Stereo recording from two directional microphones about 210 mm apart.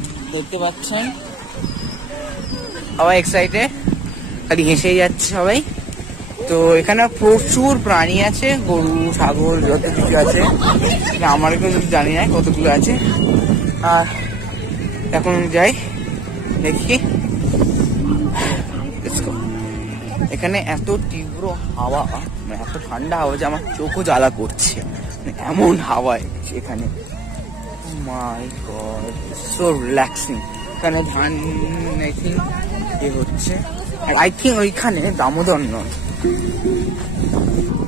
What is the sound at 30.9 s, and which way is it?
Speech, 35° left (ahead or behind).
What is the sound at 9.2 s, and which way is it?
Speech, 15° right (ahead or behind).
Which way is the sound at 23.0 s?
Centre (ahead or behind).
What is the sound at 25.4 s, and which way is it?
Speech, centre (ahead or behind).